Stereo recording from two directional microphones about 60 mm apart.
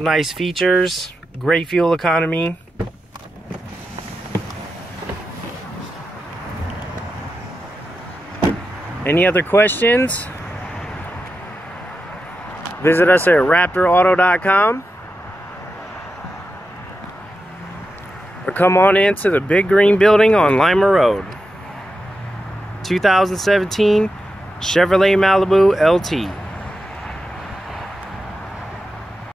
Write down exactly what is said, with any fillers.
Nice features, great fuel economy. Any other questions? Visit us at raptor auto dot com or come on into the Big Green Building on Lima Road. two thousand seventeen Chevrolet Malibu L T.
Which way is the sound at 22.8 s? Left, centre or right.
Centre.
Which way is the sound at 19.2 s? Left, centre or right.
Left.